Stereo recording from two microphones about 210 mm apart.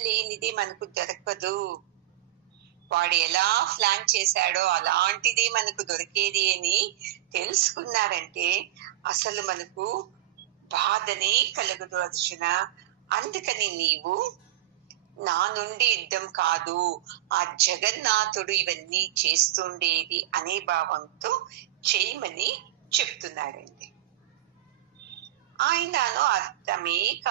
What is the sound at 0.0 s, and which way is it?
Speech, 50° right (ahead or behind).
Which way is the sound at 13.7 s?
50° right (ahead or behind).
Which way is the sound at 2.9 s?
50° right (ahead or behind).